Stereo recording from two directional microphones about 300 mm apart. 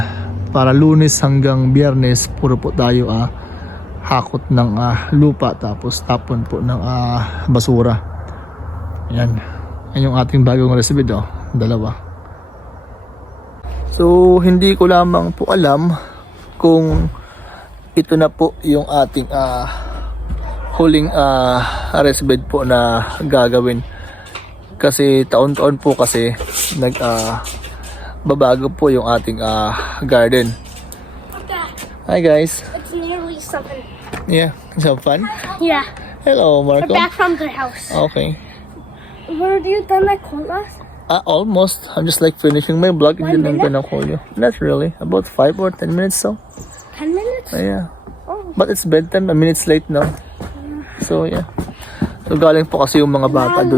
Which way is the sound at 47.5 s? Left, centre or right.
Centre.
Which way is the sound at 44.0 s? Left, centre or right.
Centre.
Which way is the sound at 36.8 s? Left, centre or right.
Centre.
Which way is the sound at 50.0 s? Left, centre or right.
Centre.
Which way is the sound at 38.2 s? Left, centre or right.
Left.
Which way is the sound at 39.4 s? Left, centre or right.
Centre.